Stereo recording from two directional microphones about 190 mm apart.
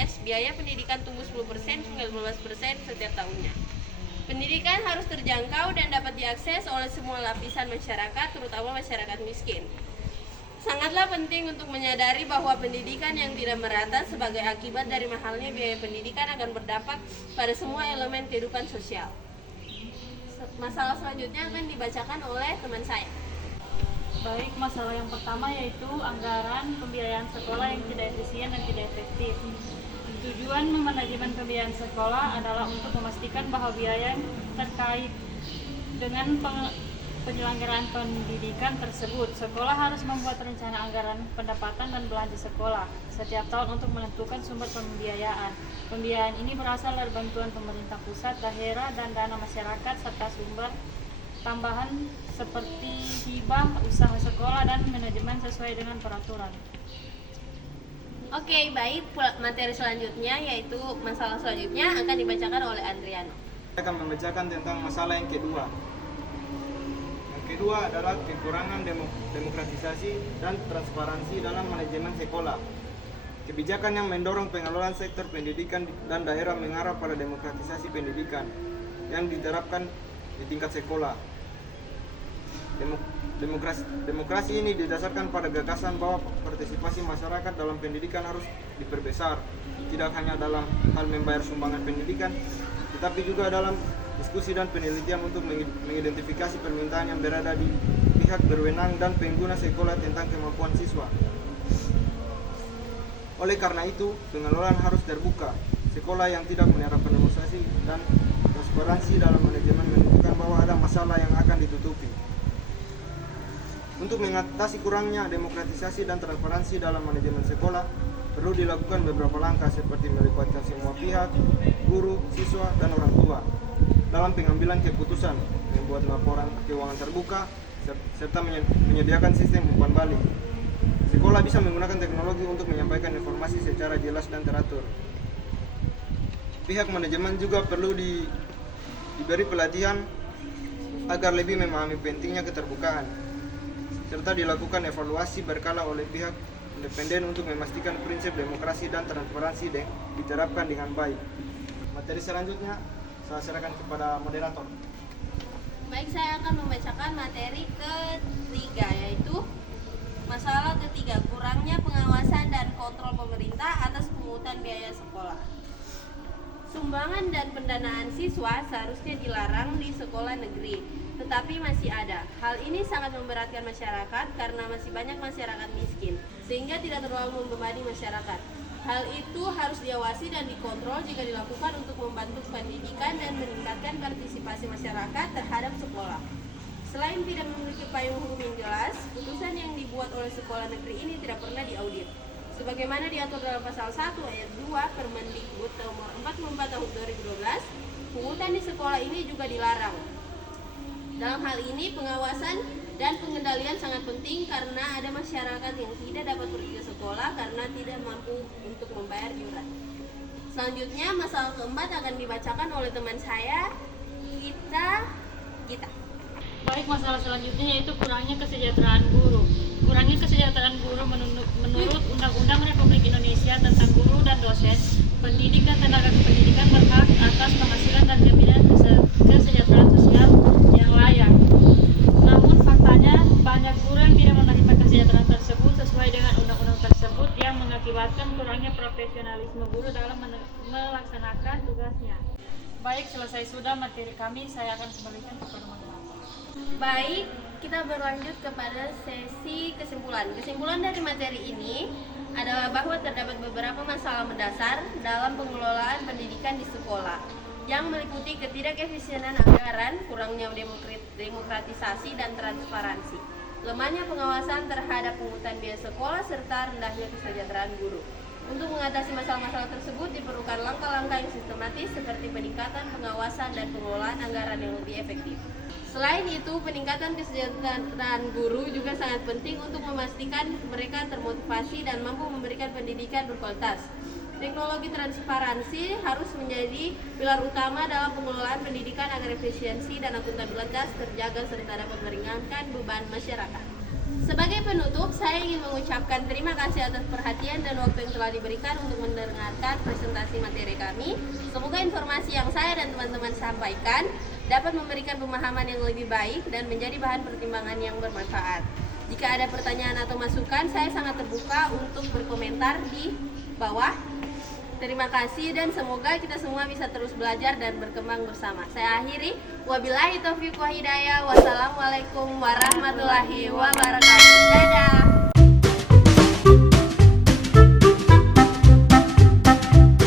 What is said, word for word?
Biaya pendidikan tumbuh sepuluh persen hingga lima belas persen setiap tahunnya. Pendidikan harus terjangkau dan dapat diakses oleh semua lapisan masyarakat, terutama masyarakat miskin. Sangatlah penting untuk menyadari bahwa pendidikan yang tidak merata sebagai akibat dari mahalnya biaya pendidikan akan berdampak pada semua elemen kehidupan sosial. Masalah selanjutnya akan dibacakan oleh teman saya. Baik, masalah yang pertama yaitu anggaran pembiayaan sekolah yang tidak efisien dan tidak efektif. Tujuan memanajemen pembiayaan sekolah adalah untuk memastikan bahwa biaya terkait dengan penyelenggaraan pendidikan tersebut. Sekolah harus membuat rencana anggaran pendapatan dan belanja sekolah setiap tahun untuk menentukan sumber pembiayaan. Pembiayaan ini berasal dari bantuan pemerintah pusat, daerah, dan dana masyarakat serta sumber tambahan seperti hibah, usaha sekolah, dan manajemen sesuai dengan peraturan. Oke, baik. Materi selanjutnya yaitu masalah selanjutnya akan dibacakan oleh Andriano. Saya akan membacakan tentang masalah yang kedua. Yang kedua adalah kekurangan demokratisasi dan transparansi dalam manajemen sekolah. Kebijakan yang mendorong pengelolaan sektor pendidikan dan daerah mengarah pada demokratisasi pendidikan yang diterapkan di tingkat sekolah. Demokrasi, demokrasi ini didasarkan pada gagasan bahwa partisipasi masyarakat dalam pendidikan harus diperbesar, tidak hanya dalam hal membayar sumbangan pendidikan, tetapi juga dalam diskusi dan penelitian untuk mengidentifikasi permintaan yang berada di pihak berwenang dan pengguna sekolah tentang kemampuan siswa. Oleh karena itu, pengelolaan harus terbuka. Sekolah yang tidak menerapkan demokrasi dan transparansi dalam manajemen menunjukkan bahwa ada masalah yang akan ditutupi. Untuk mengatasi kurangnya demokratisasi dan transparansi dalam manajemen sekolah, perlu dilakukan beberapa langkah seperti melibatkan semua pihak, guru, siswa, dan orang tua dalam pengambilan keputusan, membuat laporan keuangan terbuka, serta menyediakan sistem umpan balik. Sekolah bisa menggunakan teknologi untuk menyampaikan informasi secara jelas dan teratur. Pihak manajemen juga perlu di, diberi pelatihan agar lebih memahami pentingnya keterbukaan, serta dilakukan evaluasi berkala oleh pihak independen untuk memastikan prinsip demokrasi dan transparansi diterapkan dengan baik. Materi selanjutnya saya serahkan kepada moderator. Baik, saya akan membacakan materi ketiga, yaitu masalah ketiga, kurangnya pengawasan dan kontrol pemerintah atas pungutan biaya sekolah. Sumbangan dan pendanaan siswa seharusnya dilarang di sekolah negeri, tetapi masih ada. Hal ini sangat memberatkan masyarakat karena masih banyak masyarakat miskin, sehingga tidak terlalu membebani masyarakat. Hal itu harus diawasi dan dikontrol jika dilakukan untuk membantu pendidikan dan meningkatkan partisipasi masyarakat terhadap sekolah. Selain tidak memiliki payung hukum yang jelas, putusan yang dibuat oleh sekolah negeri ini tidak pernah diaudit. Sebagaimana diatur dalam pasal satu ayat dua Permendikbud nomor empat puluh empat tahun dua ribu dua belas, pungutan di sekolah ini juga dilarang. Dalam hal ini, pengawasan dan pengendalian sangat penting karena ada masyarakat yang tidak dapat pergi ke sekolah karena tidak mampu untuk membayar iuran. Selanjutnya, masalah keempat akan dibacakan oleh teman saya, Kita Gita. Baik, masalah selanjutnya yaitu kurangnya kesejahteraan guru. Kurangnya kesejahteraan guru menurut, menurut Undang-Undang Republik Indonesia tentang Guru dan Dosen, pendidik dan tenaga kependidikan berhak atas penghasilan dan jaminan kesejahteraan sosial yang layak. Namun faktanya banyak guru yang tidak menerima kesejahteraan tersebut sesuai dengan undang-undang tersebut yang mengakibatkan kurangnya profesionalisme guru dalam melaksanakan tugasnya. Baik, selesai sudah materi kami, saya akan kembalikan kepada moderator. Baik, kita berlanjut kepada sesi kesimpulan. Kesimpulan dari materi ini adalah bahwa terdapat beberapa masalah mendasar dalam pengelolaan pendidikan di sekolah yang meliputi ketidakefisienan anggaran, kurangnya demokratisasi dan transparansi, lemahnya pengawasan terhadap pungutan biaya sekolah, serta rendahnya kesejahteraan guru. Untuk mengatasi masalah-masalah tersebut diperlukan langkah-langkah yang sistematis seperti peningkatan pengawasan dan pengelolaan anggaran yang lebih efektif. Selain itu, peningkatan kesejahteraan guru juga sangat penting untuk memastikan mereka termotivasi dan mampu memberikan pendidikan berkualitas. Teknologi transparansi harus menjadi pilar utama dalam pengelolaan pendidikan agar efisiensi dan akuntabilitas terjaga serta dapat meringankan beban masyarakat. Sebagai penutup, saya ingin mengucapkan terima kasih atas perhatian dan waktu yang telah diberikan untuk mendengarkan presentasi materi kami. Semoga informasi yang saya dan teman-teman sampaikan dapat memberikan pemahaman yang lebih baik dan menjadi bahan pertimbangan yang bermanfaat. Jika ada pertanyaan atau masukan, saya sangat terbuka untuk berkomentar di bawah. Terima kasih dan semoga kita semua bisa terus belajar dan berkembang bersama. Saya akhiri, wabillahi taufiq wa hidayah. Wassalamualaikum warahmatullahi wabarakatuh. Dadah.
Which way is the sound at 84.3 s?
15° left (ahead or behind).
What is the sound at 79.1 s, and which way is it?
Speech, 15° left (ahead or behind).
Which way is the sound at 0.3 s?
20° left (ahead or behind).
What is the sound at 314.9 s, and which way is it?
A woman's voice, centre (ahead or behind).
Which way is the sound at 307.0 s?
5° left (ahead or behind).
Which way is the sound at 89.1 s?
15° left (ahead or behind).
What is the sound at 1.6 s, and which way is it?
A woman's voice, 20° left (ahead or behind).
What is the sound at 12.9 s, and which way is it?
A woman's voice, 20° left (ahead or behind).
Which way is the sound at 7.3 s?
Centre (ahead or behind).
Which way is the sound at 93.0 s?
15° left (ahead or behind).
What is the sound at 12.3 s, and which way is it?
A woman's voice, centre (ahead or behind).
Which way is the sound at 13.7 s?
Centre (ahead or behind).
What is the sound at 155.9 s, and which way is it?
A woman's voice, centre (ahead or behind).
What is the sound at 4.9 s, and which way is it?
A woman's voice, 20° left (ahead or behind).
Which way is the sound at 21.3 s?
15° left (ahead or behind).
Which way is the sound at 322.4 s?
Centre (ahead or behind).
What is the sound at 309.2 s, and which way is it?
A woman's voice, centre (ahead or behind).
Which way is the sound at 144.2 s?
15° left (ahead or behind).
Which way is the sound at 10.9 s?
20° left (ahead or behind).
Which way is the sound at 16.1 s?
20° left (ahead or behind).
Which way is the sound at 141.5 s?
15° left (ahead or behind).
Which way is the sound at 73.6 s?
15° left (ahead or behind).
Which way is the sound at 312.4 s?
Centre (ahead or behind).